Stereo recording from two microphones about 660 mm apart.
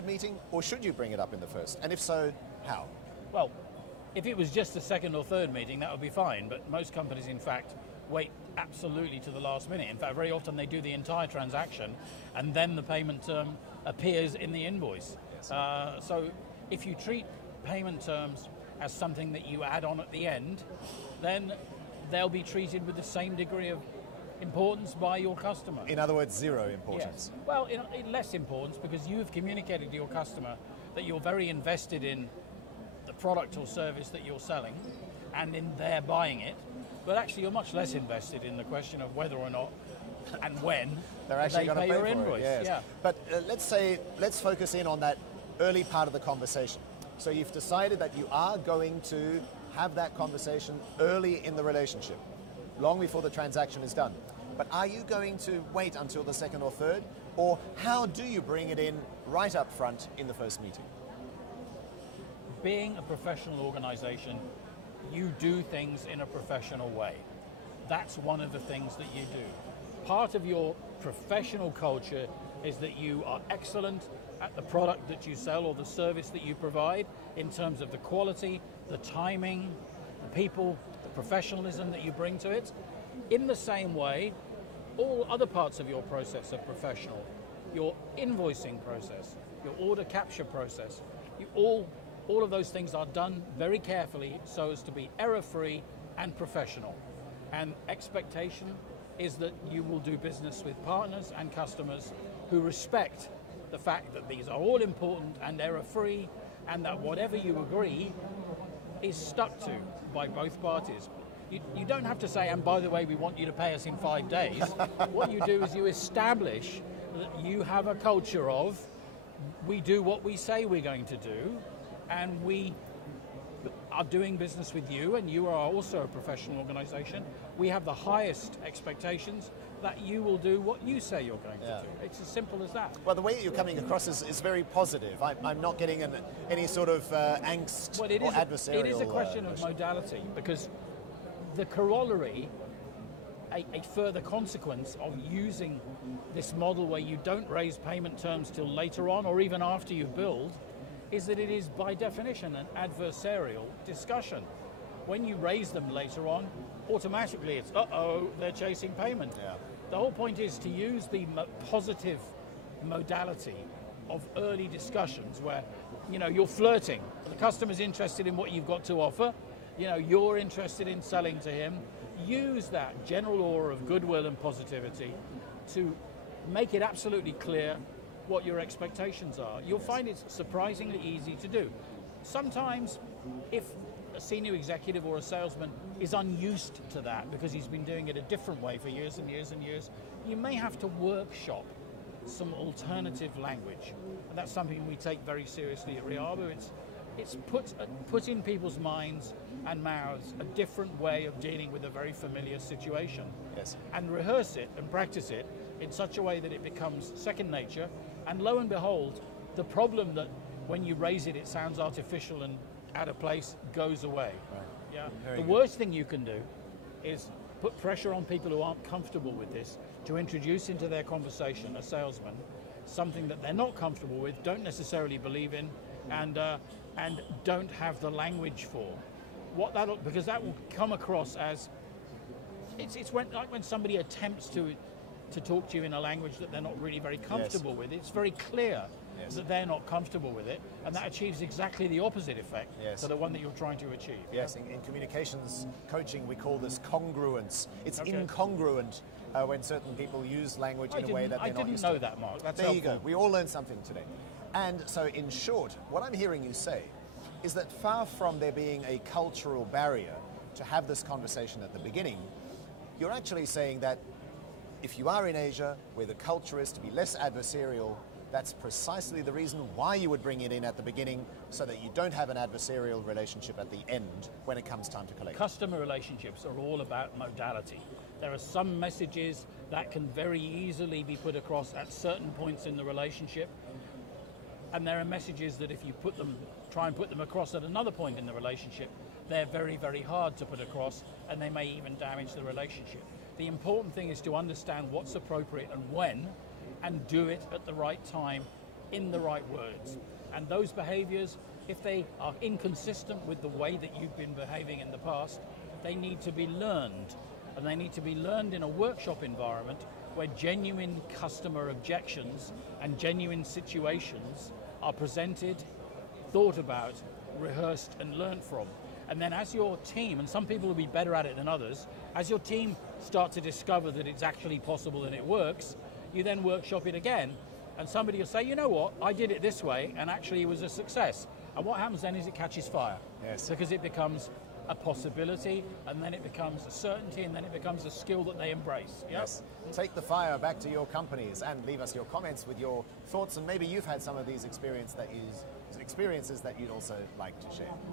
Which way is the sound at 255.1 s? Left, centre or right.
Right.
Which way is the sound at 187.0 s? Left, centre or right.
Left.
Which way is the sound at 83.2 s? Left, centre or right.
Left.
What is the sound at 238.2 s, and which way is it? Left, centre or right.
Speech, left.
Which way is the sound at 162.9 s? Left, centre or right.
Left.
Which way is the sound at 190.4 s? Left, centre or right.
Left.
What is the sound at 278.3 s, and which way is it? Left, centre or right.
A man's voice, left.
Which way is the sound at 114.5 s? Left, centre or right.
Right.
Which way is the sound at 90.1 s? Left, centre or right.
Left.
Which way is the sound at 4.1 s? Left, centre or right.
Left.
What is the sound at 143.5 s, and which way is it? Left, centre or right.
Speech, left.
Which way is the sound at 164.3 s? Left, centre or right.
Left.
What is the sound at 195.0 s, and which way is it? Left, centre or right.
Speech, left.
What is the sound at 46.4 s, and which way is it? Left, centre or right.
A man's voice, right.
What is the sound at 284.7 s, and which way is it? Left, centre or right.
A man's voice, left.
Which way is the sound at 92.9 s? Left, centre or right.
Left.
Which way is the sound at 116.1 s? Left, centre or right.
Left.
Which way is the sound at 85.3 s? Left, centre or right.
Left.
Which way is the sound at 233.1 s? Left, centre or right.
Left.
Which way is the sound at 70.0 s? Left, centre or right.
Left.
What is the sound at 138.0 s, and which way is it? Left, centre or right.
Speech, left.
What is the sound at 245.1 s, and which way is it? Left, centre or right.
Speech, right.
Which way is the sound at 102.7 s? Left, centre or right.
Left.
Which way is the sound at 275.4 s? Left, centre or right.
Left.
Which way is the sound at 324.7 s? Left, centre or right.
Left.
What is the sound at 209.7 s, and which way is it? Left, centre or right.
Speech, left.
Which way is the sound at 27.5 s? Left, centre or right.
Left.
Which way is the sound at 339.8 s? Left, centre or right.
Right.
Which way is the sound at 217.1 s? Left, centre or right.
Left.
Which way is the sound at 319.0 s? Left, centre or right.
Left.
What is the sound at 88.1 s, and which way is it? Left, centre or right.
Speech, left.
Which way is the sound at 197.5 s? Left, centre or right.
Left.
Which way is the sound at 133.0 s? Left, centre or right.
Right.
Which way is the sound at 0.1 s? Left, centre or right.
Right.